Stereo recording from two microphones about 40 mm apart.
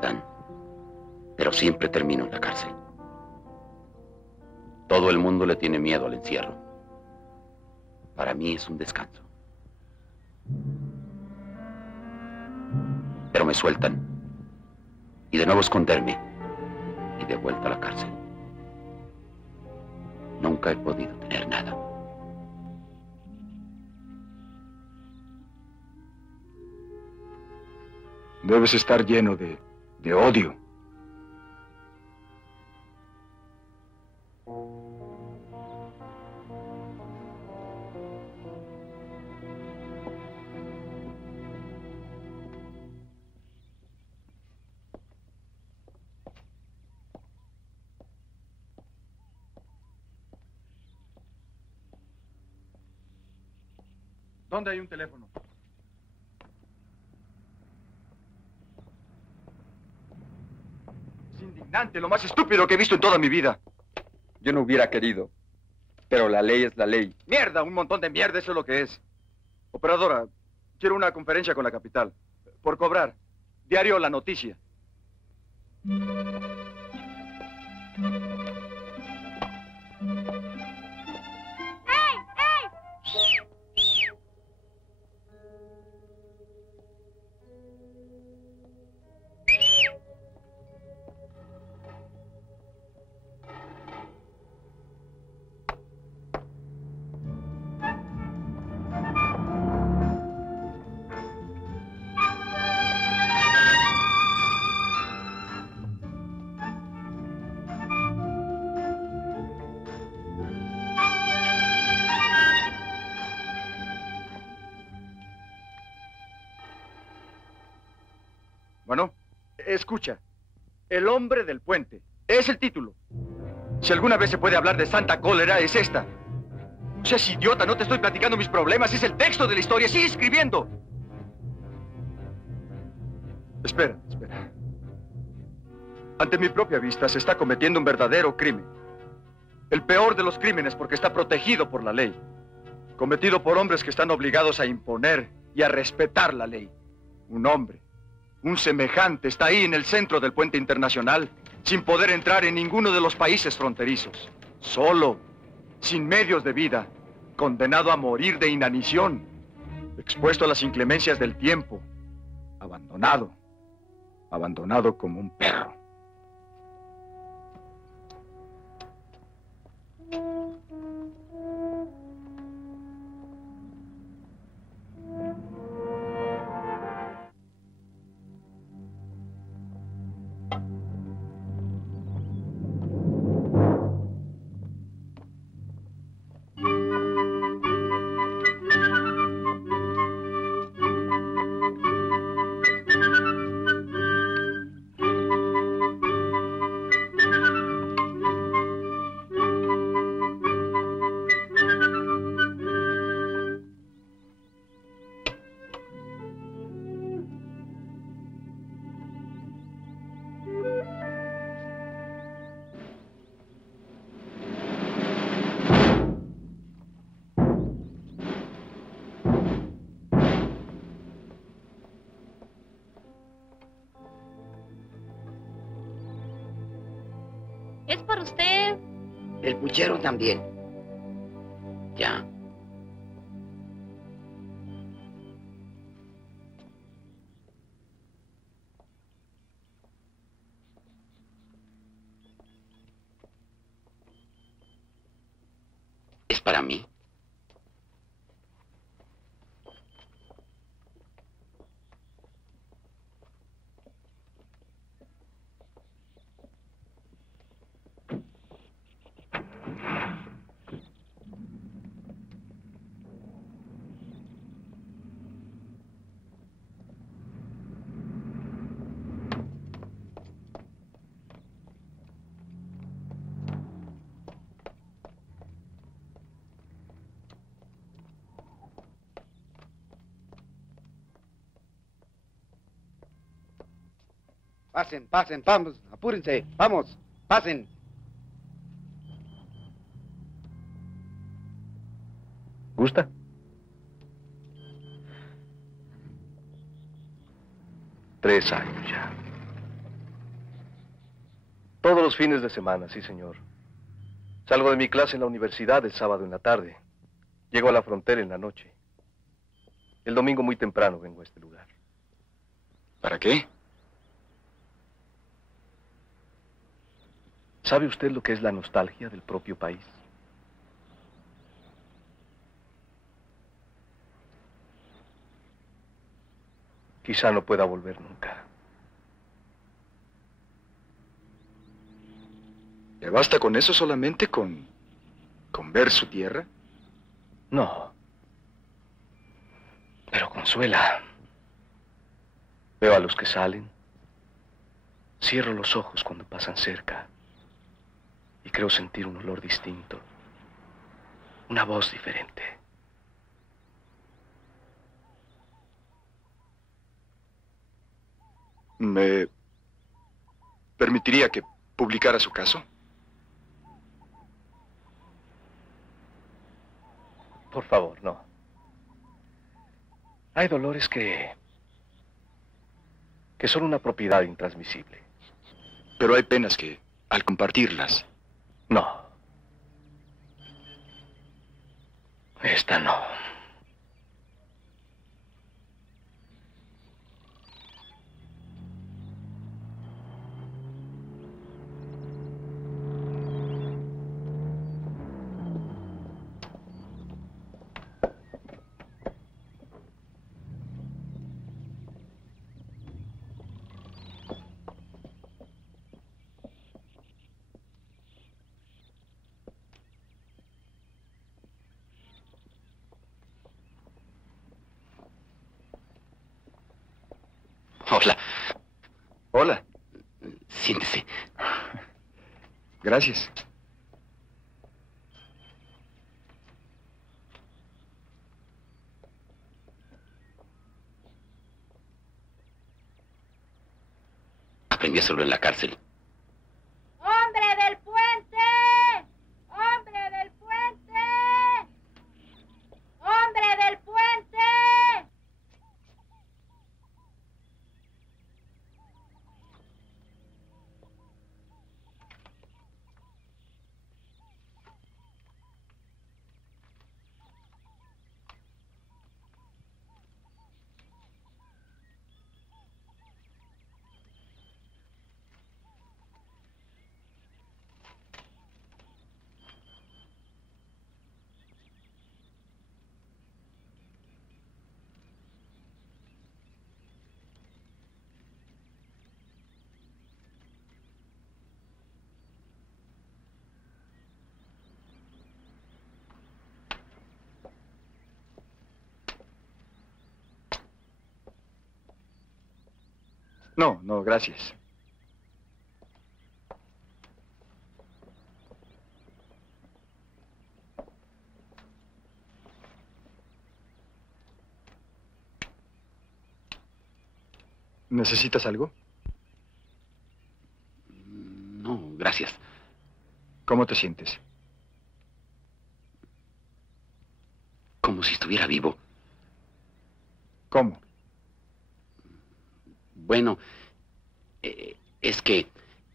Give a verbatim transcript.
Dan, pero siempre termino en la cárcel. Todo el mundo le tiene miedo al encierro. Para mí es un descanso. Pero me sueltan. Y de nuevo esconderme. Y de vuelta a la cárcel. Nunca he podido tener nada. Debes estar lleno de, de odio. ¿Dónde hay un teléfono? Es indignante, lo más estúpido que he visto en toda mi vida. Yo no hubiera querido, pero la ley es la ley. ¡Mierda! Un montón de mierda, eso es lo que es. Operadora, quiero una conferencia con la capital. Por cobrar. Diario La Noticia. Bueno, escucha. El hombre del puente. Es el título. Si alguna vez se puede hablar de santa cólera, es esta. O sea, es idiota, no te estoy platicando mis problemas. Es el texto de la historia. Sigue escribiendo. Espera, espera. Ante mi propia vista se está cometiendo un verdadero crimen. El peor de los crímenes porque está protegido por la ley. Cometido por hombres que están obligados a imponer y a respetar la ley. Un hombre. Un semejante está ahí en el centro del puente internacional, sin poder entrar en ninguno de los países fronterizos. Solo, sin medios de vida, condenado a morir de inanición, expuesto a las inclemencias del tiempo, abandonado, abandonado como un perro. Es por usted. El puchero también. Ya. ¿Es para mí? Pasen, pasen, vamos, apúrense, vamos, pasen. ¿Gusta? Tres años ya. Todos los fines de semana, sí, señor. Salgo de mi clase en la universidad el sábado en la tarde. Llego a la frontera en la noche. El domingo muy temprano vengo a este lugar. ¿Para qué? ¿Sabe usted lo que es la nostalgia del propio país? Quizá no pueda volver nunca. ¿Le basta con eso solamente, con, con ver su tierra? No. Pero consuela. Veo a los que salen. Cierro los ojos cuando pasan cerca. Y creo sentir un olor distinto. Una voz diferente. ¿Me permitiría que publicara su caso? Por favor, no. Hay dolores que... que son una propiedad intransmisible. Pero hay penas que, al compartirlas... No. Esta no. Hola. Hola. Siéntese. Gracias. Aprendí a hacerlo en la cárcel. ¡Hombre del puente! ¡Hombre del puente! ¡Hombre del puente! No, no, gracias. ¿Necesitas algo? No, gracias. ¿Cómo te sientes? Como si estuviera vivo. ¿Cómo? Bueno, eh, es que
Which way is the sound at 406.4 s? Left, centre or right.
Left.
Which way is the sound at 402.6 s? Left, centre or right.
Left.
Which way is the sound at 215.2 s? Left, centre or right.
Left.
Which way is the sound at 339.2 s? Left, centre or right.
Left.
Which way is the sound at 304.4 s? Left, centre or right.
Left.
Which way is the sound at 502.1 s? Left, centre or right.
Left.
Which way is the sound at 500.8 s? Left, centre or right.
Left.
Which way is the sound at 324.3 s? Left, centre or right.
Left.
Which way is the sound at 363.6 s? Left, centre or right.
Left.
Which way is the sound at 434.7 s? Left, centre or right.
Left.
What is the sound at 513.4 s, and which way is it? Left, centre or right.
Speech, left.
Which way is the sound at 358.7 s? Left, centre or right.
Left.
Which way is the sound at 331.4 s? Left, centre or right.
Left.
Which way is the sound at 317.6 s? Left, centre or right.
Left.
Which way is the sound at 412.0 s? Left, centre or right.
Left.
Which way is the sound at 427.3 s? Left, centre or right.
Left.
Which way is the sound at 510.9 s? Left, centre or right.
Left.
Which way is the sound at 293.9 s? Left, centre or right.
Left.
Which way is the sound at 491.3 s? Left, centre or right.
Left.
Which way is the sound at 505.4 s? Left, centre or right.
Left.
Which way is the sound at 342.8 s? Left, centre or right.
Left.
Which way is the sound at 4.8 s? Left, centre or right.
Left.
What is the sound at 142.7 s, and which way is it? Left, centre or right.
Music, left.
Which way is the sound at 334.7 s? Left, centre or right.
Left.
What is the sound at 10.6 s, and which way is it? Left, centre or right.
Music, left.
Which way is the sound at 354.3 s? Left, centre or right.
Left.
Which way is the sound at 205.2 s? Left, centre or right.
Left.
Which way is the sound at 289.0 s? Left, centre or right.
Left.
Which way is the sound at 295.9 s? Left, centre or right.
Left.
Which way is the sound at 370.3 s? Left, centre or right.
Left.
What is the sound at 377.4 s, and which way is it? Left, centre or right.
Speech, left.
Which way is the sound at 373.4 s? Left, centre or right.
Left.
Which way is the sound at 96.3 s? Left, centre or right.
Left.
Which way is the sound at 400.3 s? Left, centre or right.
Left.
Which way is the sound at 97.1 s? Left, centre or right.
Left.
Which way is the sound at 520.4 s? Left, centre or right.
Left.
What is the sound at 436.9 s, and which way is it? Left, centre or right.
Child singing, left.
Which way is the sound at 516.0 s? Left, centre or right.
Left.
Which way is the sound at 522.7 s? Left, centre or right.
Left.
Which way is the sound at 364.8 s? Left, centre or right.
Left.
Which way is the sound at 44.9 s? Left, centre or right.
Left.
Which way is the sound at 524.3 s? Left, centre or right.
Left.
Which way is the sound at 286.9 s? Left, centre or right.
Left.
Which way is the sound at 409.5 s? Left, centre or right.
Left.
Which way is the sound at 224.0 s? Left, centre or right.
Left.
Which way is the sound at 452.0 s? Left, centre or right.
Left.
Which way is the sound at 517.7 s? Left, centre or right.
Left.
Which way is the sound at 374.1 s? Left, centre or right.
Left.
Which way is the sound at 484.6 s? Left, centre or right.
Left.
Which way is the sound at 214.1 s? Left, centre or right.
Left.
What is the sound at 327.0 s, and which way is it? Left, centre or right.
Speech, left.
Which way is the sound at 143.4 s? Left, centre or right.
Left.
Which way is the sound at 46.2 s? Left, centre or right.
Left.